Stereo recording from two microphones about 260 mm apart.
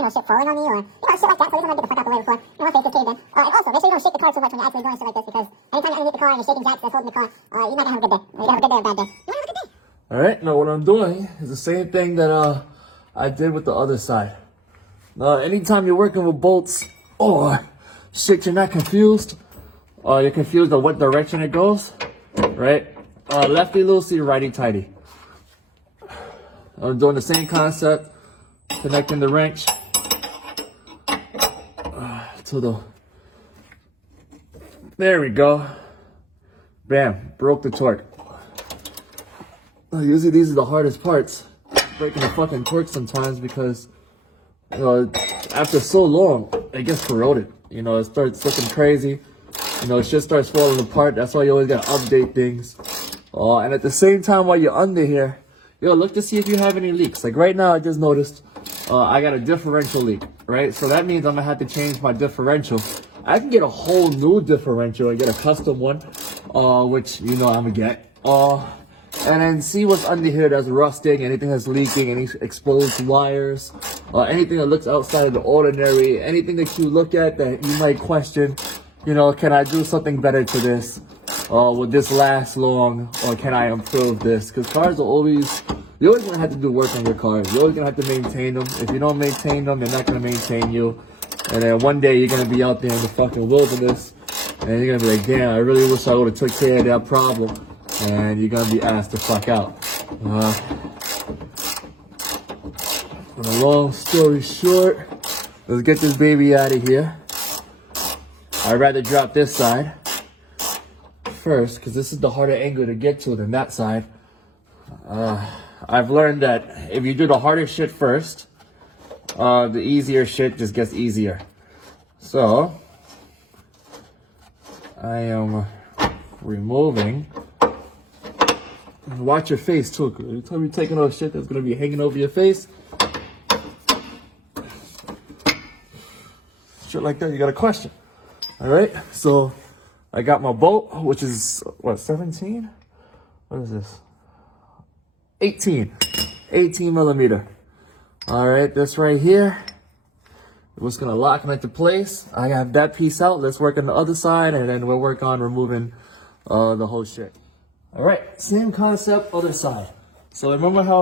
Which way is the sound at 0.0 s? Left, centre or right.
Centre.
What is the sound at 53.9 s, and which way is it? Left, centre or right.
Speech, centre.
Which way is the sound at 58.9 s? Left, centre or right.
Right.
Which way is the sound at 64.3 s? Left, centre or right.
Right.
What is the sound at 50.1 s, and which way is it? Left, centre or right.
Speech, centre.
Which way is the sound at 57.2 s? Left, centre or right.
Centre.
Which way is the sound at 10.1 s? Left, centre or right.
Centre.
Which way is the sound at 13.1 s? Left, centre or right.
Centre.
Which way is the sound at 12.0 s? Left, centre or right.
Right.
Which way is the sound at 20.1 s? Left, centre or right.
Centre.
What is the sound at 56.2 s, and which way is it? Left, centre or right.
Speech, right.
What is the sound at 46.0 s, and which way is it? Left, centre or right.
Speech, centre.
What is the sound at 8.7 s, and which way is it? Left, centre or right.
Speech, centre.